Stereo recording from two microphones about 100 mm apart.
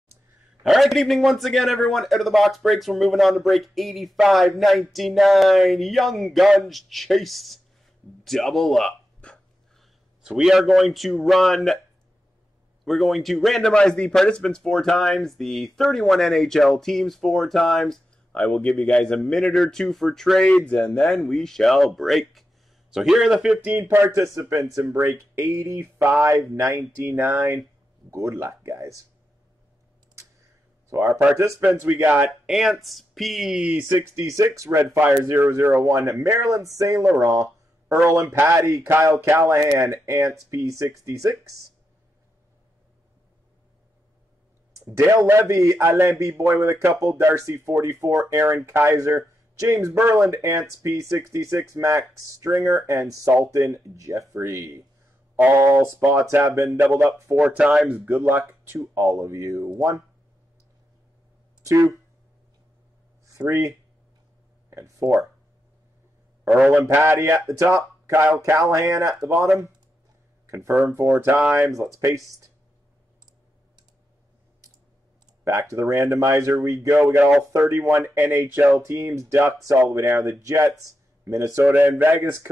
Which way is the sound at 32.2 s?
5° right (ahead or behind).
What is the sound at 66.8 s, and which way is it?
Speech, 25° right (ahead or behind).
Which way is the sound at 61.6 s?
35° right (ahead or behind).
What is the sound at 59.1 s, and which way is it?
Speech, 30° right (ahead or behind).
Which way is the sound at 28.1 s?
25° right (ahead or behind).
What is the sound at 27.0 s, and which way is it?
Speech, 15° right (ahead or behind).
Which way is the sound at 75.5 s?
30° right (ahead or behind).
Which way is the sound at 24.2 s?
30° right (ahead or behind).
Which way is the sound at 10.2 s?
5° right (ahead or behind).